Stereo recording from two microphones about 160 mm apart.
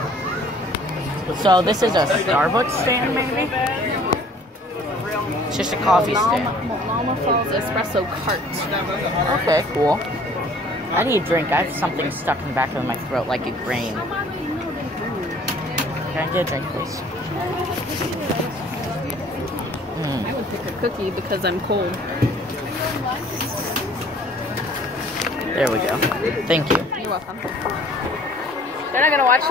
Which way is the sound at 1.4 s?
25° right (ahead or behind).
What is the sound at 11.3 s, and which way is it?
Speech, 15° right (ahead or behind).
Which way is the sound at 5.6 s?
5° right (ahead or behind).